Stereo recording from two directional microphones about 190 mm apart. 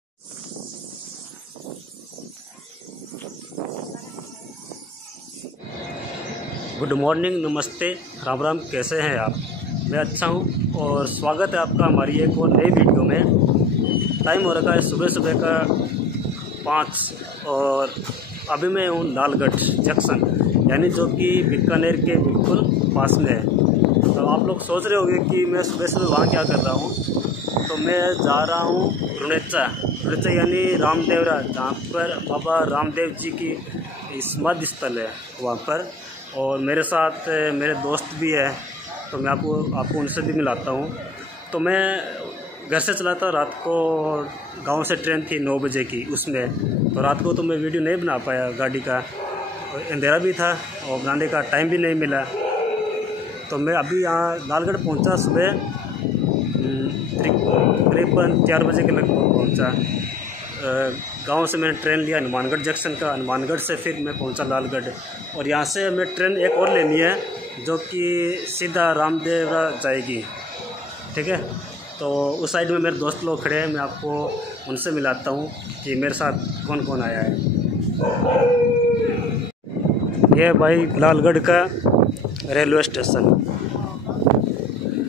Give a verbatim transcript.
Good morning, नमस्ते, राम राम। कैसे हैं आप? मैं अच्छा हूं और स्वागत है आपका हमारी एक और नई वीडियो में। टाइम हो रखा है सुबह सुबह का पाँच और अभी मैं हूं लालगढ़ जंक्शन, यानी जो कि बीकानेर के बिल्कुल पास में है। तो आप लोग सोच रहे होंगे कि मैं सुबह सुबह वहाँ क्या कर रहा हूँ। तो मैं जा रहा हूँ रुणेचा रुणेचा यानी रामदेवरा, जहाँ पर बाबा रामदेव जी की समाधि स्थल है वहाँ पर। और मेरे साथ मेरे दोस्त भी है, तो मैं आपको आपको उनसे भी मिलाता हूँ। तो मैं घर से चला था, रात को गांव से ट्रेन थी नौ बजे की, उसमें तो रात को तो मैं वीडियो नहीं बना पाया गाड़ी का, अंधेरा भी था और बनाने का टाइम भी नहीं मिला। तो मैं अभी यहाँ लालगढ़ पहुँचा सुबह तकरीबन चार बजे के लगभग पहुँचा। गांव से मैंने ट्रेन लिया हनुमानगढ़ जंक्शन का, हनुमानगढ़ से फिर मैं पहुंचा लालगढ़। और यहाँ से हमें ट्रेन एक और लेनी है जो कि सीधा रामदेवरा जाएगी, ठीक है। तो उस साइड में मेरे दोस्त लोग खड़े हैं, मैं आपको उनसे मिलाता हूँ कि मेरे साथ कौन कौन आया है। ये भाई लालगढ़ का रेलवे स्टेशन।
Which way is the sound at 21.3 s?
10° right (ahead or behind).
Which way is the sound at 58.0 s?
10° right (ahead or behind).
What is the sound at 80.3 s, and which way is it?
Speech, 5° right (ahead or behind).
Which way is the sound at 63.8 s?
5° right (ahead or behind).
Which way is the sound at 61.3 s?
10° right (ahead or behind).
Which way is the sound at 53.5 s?
15° right (ahead or behind).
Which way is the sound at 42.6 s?
5° right (ahead or behind).